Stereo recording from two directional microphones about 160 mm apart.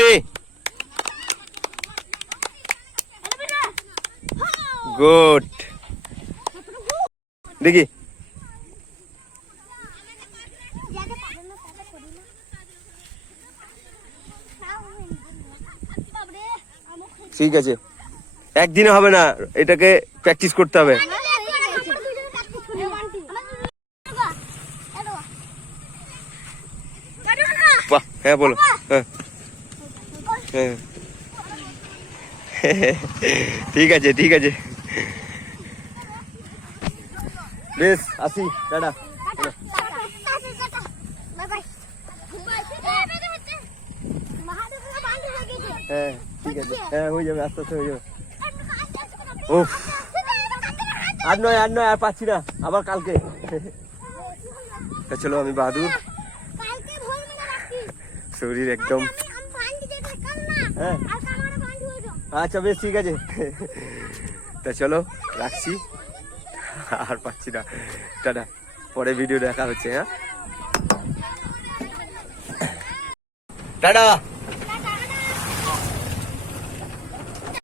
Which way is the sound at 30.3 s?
Centre (ahead or behind).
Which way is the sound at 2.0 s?
65° right (ahead or behind).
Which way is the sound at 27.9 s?
5° right (ahead or behind).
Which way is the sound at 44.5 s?
20° right (ahead or behind).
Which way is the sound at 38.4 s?
35° right (ahead or behind).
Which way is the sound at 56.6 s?
10° left (ahead or behind).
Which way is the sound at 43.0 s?
85° right.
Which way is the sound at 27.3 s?
90° right.